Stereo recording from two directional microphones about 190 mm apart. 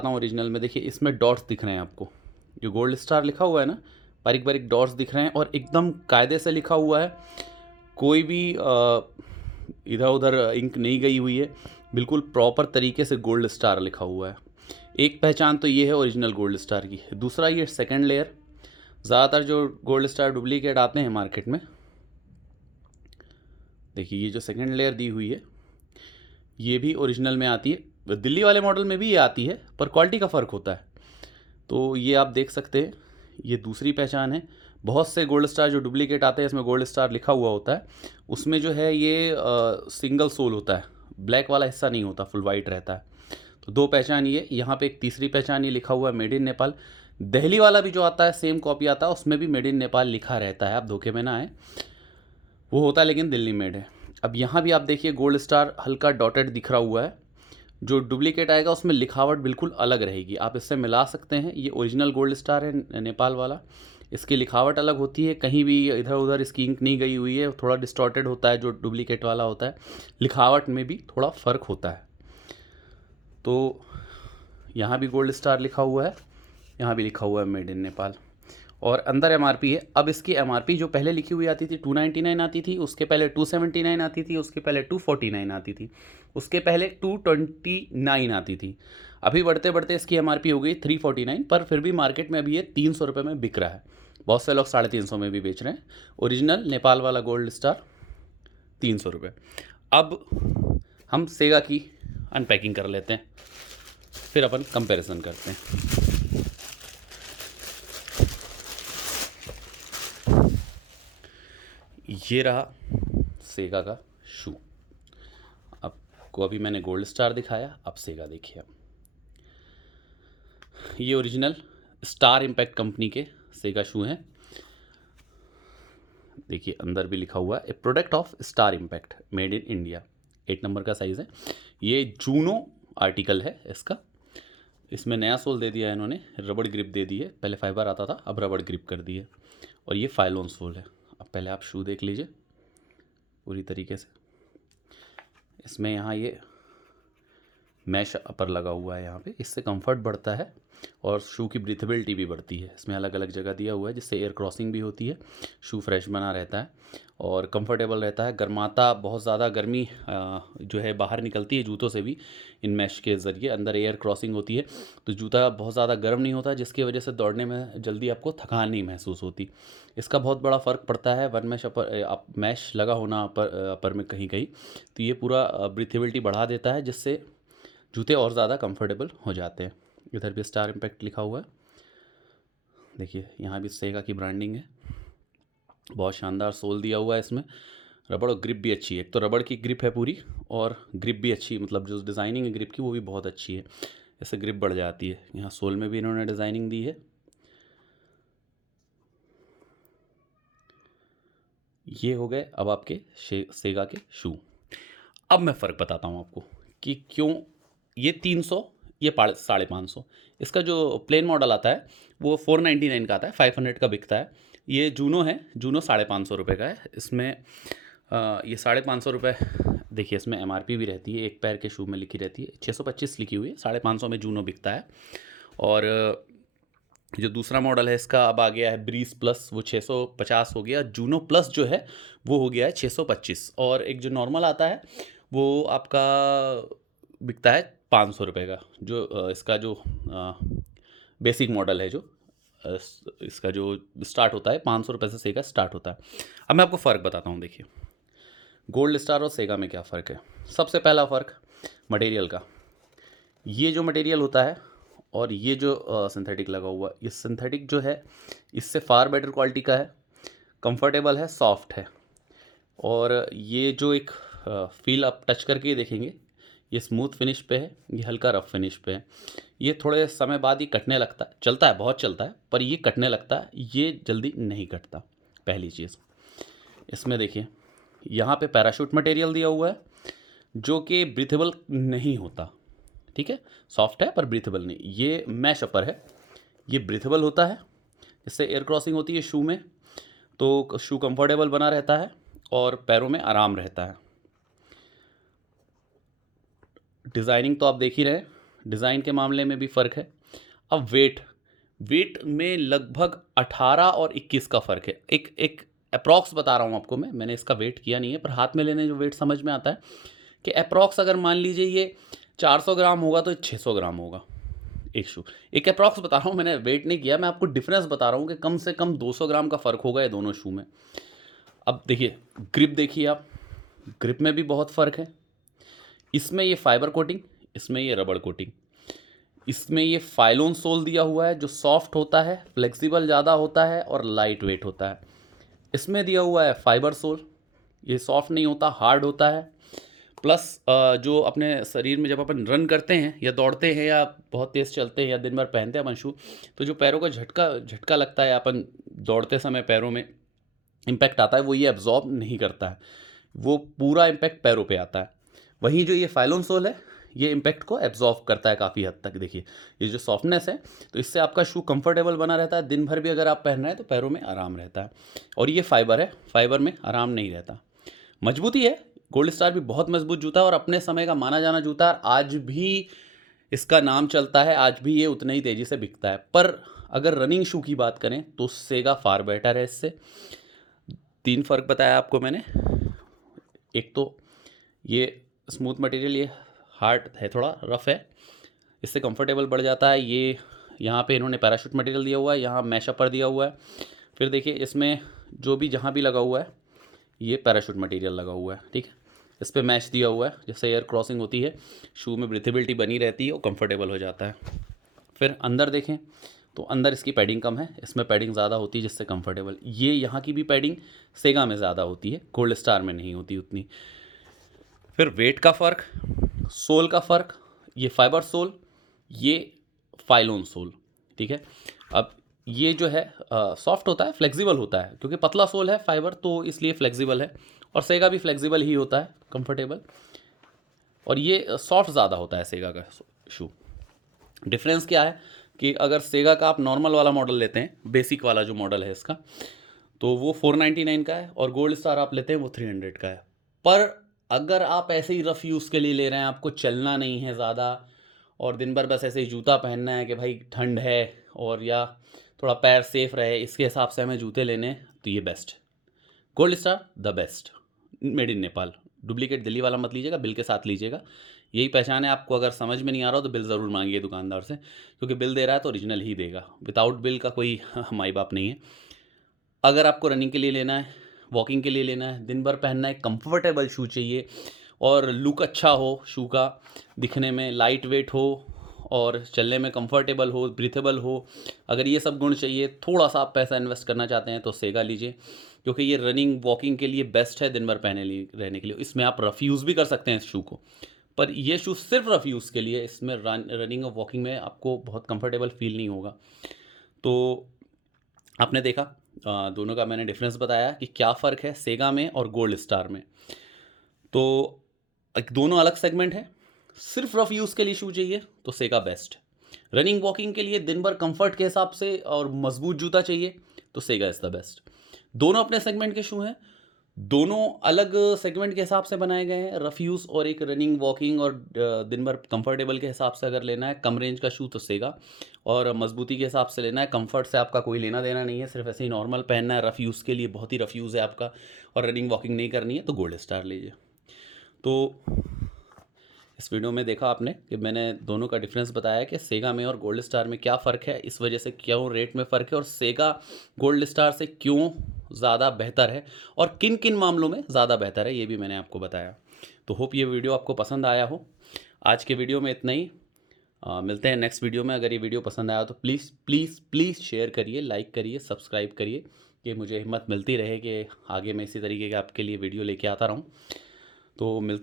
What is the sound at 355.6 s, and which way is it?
A man's voice, 15° right (ahead or behind).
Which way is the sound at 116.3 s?
25° right (ahead or behind).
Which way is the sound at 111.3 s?
45° right (ahead or behind).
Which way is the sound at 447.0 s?
30° right (ahead or behind).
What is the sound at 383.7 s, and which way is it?
Speech, 20° right (ahead or behind).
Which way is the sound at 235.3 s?
35° right (ahead or behind).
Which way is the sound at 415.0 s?
45° right (ahead or behind).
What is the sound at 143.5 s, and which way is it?
Speech, 20° right (ahead or behind).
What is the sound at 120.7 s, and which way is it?
Speech, 25° right (ahead or behind).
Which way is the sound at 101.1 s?
15° right (ahead or behind).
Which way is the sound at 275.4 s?
25° right (ahead or behind).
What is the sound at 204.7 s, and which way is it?
Speech, 45° right (ahead or behind).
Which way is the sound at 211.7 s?
40° right (ahead or behind).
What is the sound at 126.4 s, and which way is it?
Speech, 20° right (ahead or behind).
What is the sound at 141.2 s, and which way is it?
Speech, 25° right (ahead or behind).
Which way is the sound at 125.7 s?
20° right (ahead or behind).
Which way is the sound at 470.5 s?
30° right (ahead or behind).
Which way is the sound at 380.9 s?
30° right (ahead or behind).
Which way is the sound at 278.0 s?
25° right (ahead or behind).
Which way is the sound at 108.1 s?
20° left (ahead or behind).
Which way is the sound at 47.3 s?
20° right (ahead or behind).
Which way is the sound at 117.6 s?
25° right (ahead or behind).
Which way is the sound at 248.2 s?
25° right (ahead or behind).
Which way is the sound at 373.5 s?
45° right (ahead or behind).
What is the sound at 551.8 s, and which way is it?
Speech, 40° right (ahead or behind).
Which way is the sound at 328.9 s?
30° right (ahead or behind).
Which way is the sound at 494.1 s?
30° right (ahead or behind).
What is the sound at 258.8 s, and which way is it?
Speech, 20° right (ahead or behind).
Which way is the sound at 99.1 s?
45° right (ahead or behind).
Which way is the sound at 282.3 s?
30° right (ahead or behind).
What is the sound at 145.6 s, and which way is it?
Speech, 20° right (ahead or behind).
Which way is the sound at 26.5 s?
25° right (ahead or behind).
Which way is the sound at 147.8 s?
20° right (ahead or behind).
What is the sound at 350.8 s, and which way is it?
Speech, 25° right (ahead or behind).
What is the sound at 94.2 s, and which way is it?
Speech, 20° right (ahead or behind).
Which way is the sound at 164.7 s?
20° right (ahead or behind).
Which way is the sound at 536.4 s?
30° right (ahead or behind).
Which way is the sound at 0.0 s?
20° right (ahead or behind).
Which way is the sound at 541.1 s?
30° right (ahead or behind).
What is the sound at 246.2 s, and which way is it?
Speech, 45° right (ahead or behind).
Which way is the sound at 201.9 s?
30° right (ahead or behind).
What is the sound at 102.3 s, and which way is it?
Speech, 35° right (ahead or behind).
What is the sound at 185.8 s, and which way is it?
Speech, 25° right (ahead or behind).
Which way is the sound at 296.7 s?
30° right (ahead or behind).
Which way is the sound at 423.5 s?
25° right (ahead or behind).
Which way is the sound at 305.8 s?
35° right (ahead or behind).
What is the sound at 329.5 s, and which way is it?
Speech, 25° right (ahead or behind).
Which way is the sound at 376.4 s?
25° right (ahead or behind).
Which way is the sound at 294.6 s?
25° right (ahead or behind).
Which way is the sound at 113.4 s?
25° right (ahead or behind).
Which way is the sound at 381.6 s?
45° right (ahead or behind).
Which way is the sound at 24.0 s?
25° right (ahead or behind).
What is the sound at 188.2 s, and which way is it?
Speech, 30° right (ahead or behind).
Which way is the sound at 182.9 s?
25° right (ahead or behind).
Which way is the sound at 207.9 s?
40° right (ahead or behind).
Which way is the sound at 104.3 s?
30° right (ahead or behind).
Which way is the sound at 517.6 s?
30° right (ahead or behind).